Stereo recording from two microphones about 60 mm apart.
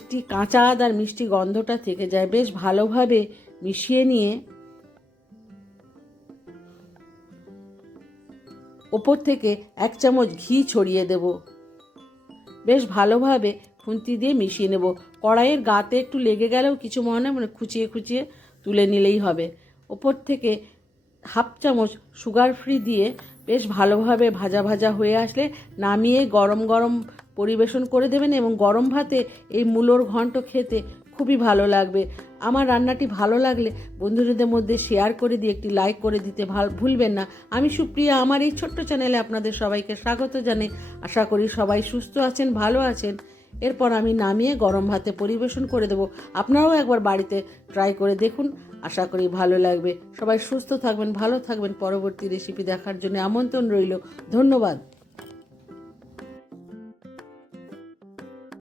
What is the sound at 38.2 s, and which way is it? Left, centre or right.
Speech, left.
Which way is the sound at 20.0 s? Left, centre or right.
Left.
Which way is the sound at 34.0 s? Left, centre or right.
Left.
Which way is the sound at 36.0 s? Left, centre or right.
Left.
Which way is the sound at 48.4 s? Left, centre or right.
Left.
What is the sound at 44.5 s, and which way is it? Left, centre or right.
Speech, left.